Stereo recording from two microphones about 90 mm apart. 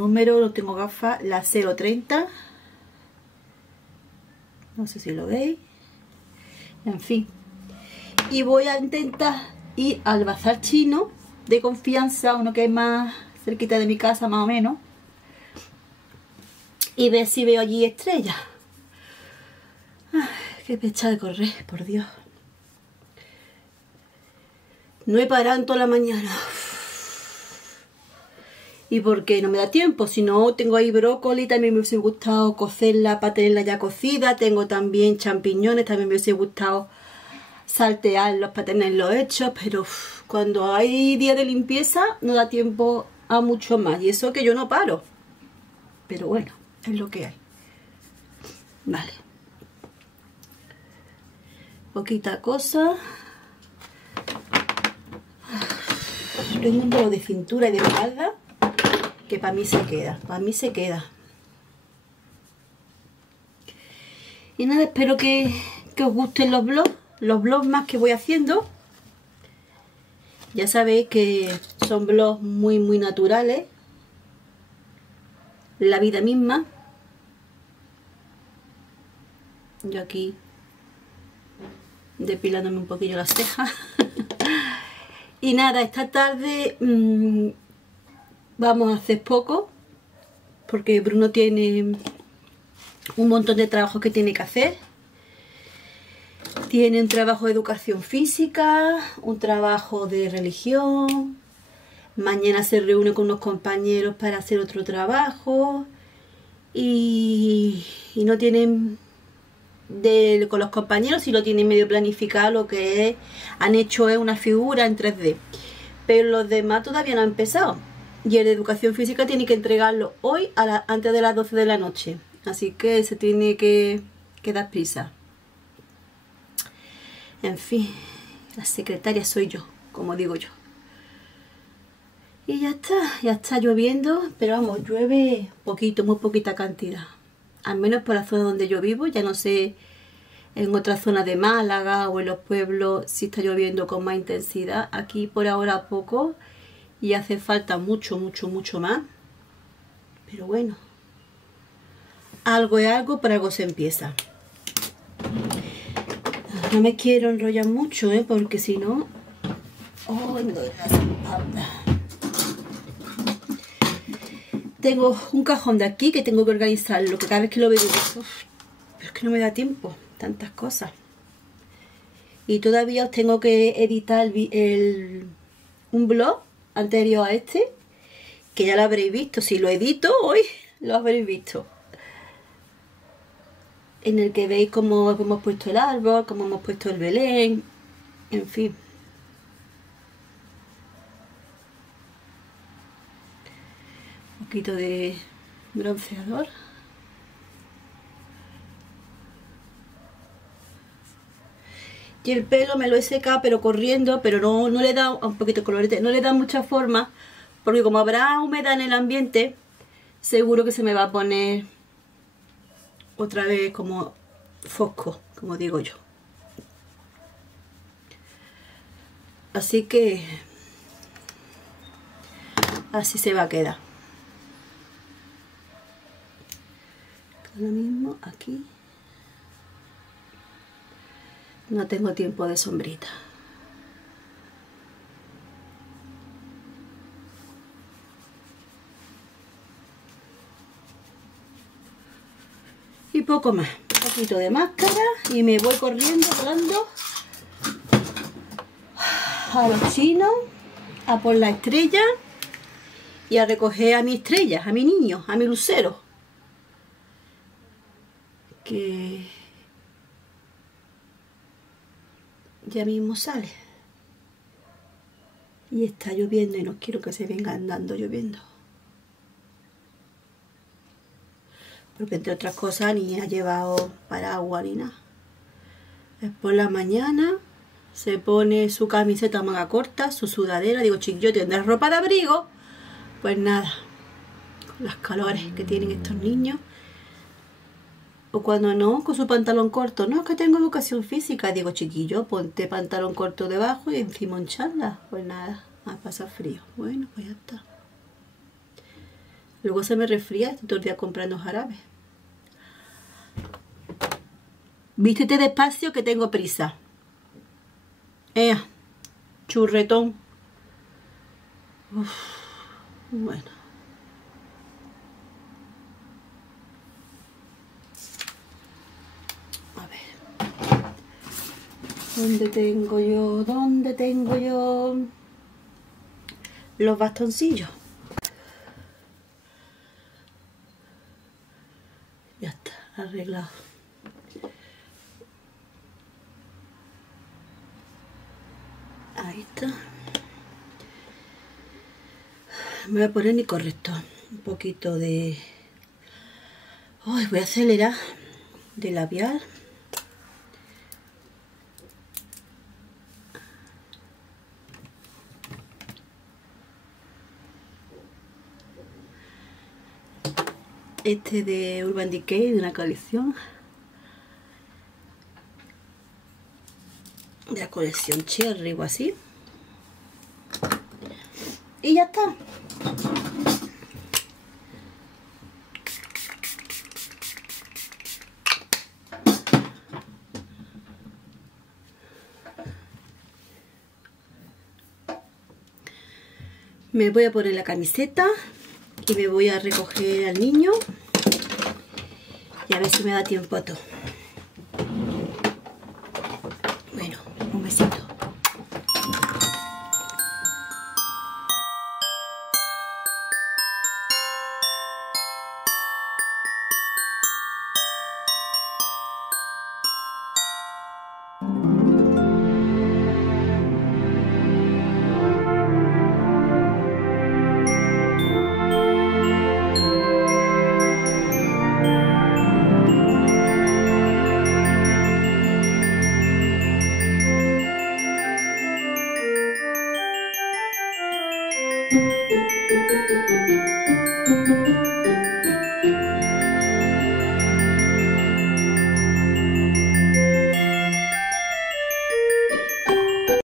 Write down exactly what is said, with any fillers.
Número, lo tengo gafa, la cero treinta. No sé si lo veis. En fin. Y voy a intentar ir al bazar chino de confianza, uno que es más cerquita de mi casa, más o menos. Y ver si veo allí estrellas. Ay, qué pecha de correr, por Dios. No he parado en toda la mañana. Y porque no me da tiempo, si no tengo ahí brócoli, también me hubiese gustado cocerla para tenerla ya cocida. Tengo también champiñones, también me hubiese gustado saltearlos para tenerlos hechos. Pero uff, cuando hay día de limpieza no da tiempo a mucho más. Y eso que yo no paro. Pero bueno, es lo que hay. Vale. Poquita cosa. Tengo un dolor de cintura y de espalda que para mí se queda, para mí se queda. Y nada, espero que, que os gusten los vlogs, los vlogs más que voy haciendo. Ya sabéis que son vlogs muy muy naturales, la vida misma. Yo aquí depilándome un poquillo las cejas. Y nada, esta tarde mmm, vamos a hacer poco, porque Bruno tiene un montón de trabajo que tiene que hacer. Tiene un trabajo de educación física, un trabajo de religión. Mañana se reúne con unos compañeros para hacer otro trabajo. Y, y no tienen... De, con los compañeros sí lo tienen medio planificado, lo que es, han hecho es una figura en tres D, pero los demás todavía no han empezado, y el de educación física tiene que entregarlo hoy a la, antes de las doce de la noche, así que se tiene que, que dar prisa. En fin, la secretaria soy yo, como digo yo. Y ya está, ya está lloviendo, pero vamos, llueve poquito, muy poquita cantidad. Al menos por la zona donde yo vivo. Ya no sé en otra zona de Málaga o en los pueblos si está lloviendo con más intensidad. Aquí por ahora poco y hace falta mucho, mucho, mucho más. Pero bueno, algo es algo, por algo se empieza. No me quiero enrollar mucho, ¿eh? Porque si no... Oh, me doy la espalda. Tengo un cajón de aquí que tengo que organizarlo, que cada vez que lo veo digo, uff, pero es que no me da tiempo, tantas cosas. Y todavía os tengo que editar el, el, un blog anterior a este, que ya lo habréis visto. Si lo edito hoy, lo habréis visto. En el que veis cómo hemos puesto el árbol, cómo hemos puesto el Belén, en fin. Un poquito de bronceador. Y el pelo me lo he secado, pero corriendo, pero no, no le da un poquito de colorete, no le da mucha forma, porque como habrá humedad en el ambiente, seguro que se me va a poner otra vez como fosco, como digo yo. Así que así se va a quedar. Lo mismo aquí No tengo tiempo de sombrita. Y poco más, un poquito de máscara y me voy corriendo, volando a los chinos, a por la estrella y a recoger a mi estrella, a mi niño, a mi lucero. Que ya mismo sale. Y está lloviendo y no quiero que se venga andando lloviendo. Porque entre otras cosas ni ha llevado paraguas ni nada. Es por la mañana, se pone su camiseta manga corta, su sudadera. Digo, chiquillo, ¿tendrás ropa de abrigo? Pues nada, con las calores que tienen estos niños. O cuando no, con su pantalón corto. No, es que tengo educación física. Digo, chiquillo, ponte pantalón corto debajo y encima un chándal. Pues nada, a pasar frío. Bueno, pues ya está. Luego se me resfría, estoy todo el día comprando jarabe. Vístete despacio que tengo prisa. Ea, churretón. Uf, bueno. A ver. ¿Dónde tengo yo? ¿Dónde tengo yo los bastoncillos? Ya está, arreglado. Ahí está. Me voy a poner mi corrector. Un poquito de... Ay, voy a acelerar. De labial. Este de Urban Decay, de una colección. De la colección Cherry o así. Y ya está. Me voy a poner la camiseta y me voy a recoger al niño y a ver si me da tiempo a todo. Bueno, un besito.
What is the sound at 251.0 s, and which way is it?
Speech, 30° left (ahead or behind).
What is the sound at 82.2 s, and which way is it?
Speech, 5° right (ahead or behind).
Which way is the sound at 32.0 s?
15° left (ahead or behind).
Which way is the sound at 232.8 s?
5° left (ahead or behind).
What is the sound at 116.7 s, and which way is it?
Speech, 5° right (ahead or behind).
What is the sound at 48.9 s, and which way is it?
Speech, 10° left (ahead or behind).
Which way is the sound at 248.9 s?
25° left (ahead or behind).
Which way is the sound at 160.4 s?
25° left (ahead or behind).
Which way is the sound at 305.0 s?
5° left (ahead or behind).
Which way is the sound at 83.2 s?
Centre (ahead or behind).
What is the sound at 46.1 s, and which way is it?
Speech, 5° left (ahead or behind).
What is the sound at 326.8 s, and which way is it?
Speech, centre (ahead or behind).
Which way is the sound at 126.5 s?
5° left (ahead or behind).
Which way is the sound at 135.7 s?
Centre (ahead or behind).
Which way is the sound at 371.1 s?
10° left (ahead or behind).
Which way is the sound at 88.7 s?
5° left (ahead or behind).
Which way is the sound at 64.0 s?
5° left (ahead or behind).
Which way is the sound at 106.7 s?
5° right (ahead or behind).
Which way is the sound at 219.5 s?
5° left (ahead or behind).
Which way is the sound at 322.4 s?
30° left (ahead or behind).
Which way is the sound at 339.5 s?
Centre (ahead or behind).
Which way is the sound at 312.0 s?
5° right (ahead or behind).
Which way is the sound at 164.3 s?
5° left (ahead or behind).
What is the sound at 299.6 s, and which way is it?
Speech, 5° right (ahead or behind).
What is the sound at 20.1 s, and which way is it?
Speech, centre (ahead or behind).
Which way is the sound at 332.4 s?
Centre (ahead or behind).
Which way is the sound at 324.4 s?
40° left (ahead or behind).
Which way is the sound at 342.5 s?
5° right (ahead or behind).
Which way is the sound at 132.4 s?
Centre (ahead or behind).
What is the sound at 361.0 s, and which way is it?
Speech, 5° left (ahead or behind).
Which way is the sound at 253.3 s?
Centre (ahead or behind).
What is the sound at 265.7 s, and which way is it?
Speech, 5° right (ahead or behind).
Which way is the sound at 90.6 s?
5° right (ahead or behind).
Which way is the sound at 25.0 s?
Centre (ahead or behind).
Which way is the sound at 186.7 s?
Centre (ahead or behind).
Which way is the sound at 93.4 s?
Centre (ahead or behind).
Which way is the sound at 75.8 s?
5° right (ahead or behind).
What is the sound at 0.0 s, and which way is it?
Speech, 20° left (ahead or behind).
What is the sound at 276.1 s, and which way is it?
Speech, centre (ahead or behind).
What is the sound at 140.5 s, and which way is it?
Speech, centre (ahead or behind).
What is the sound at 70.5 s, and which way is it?
Speech, centre (ahead or behind).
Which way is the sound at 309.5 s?
5° right (ahead or behind).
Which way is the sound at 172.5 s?
Centre (ahead or behind).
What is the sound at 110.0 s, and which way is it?
Speech, 5° right (ahead or behind).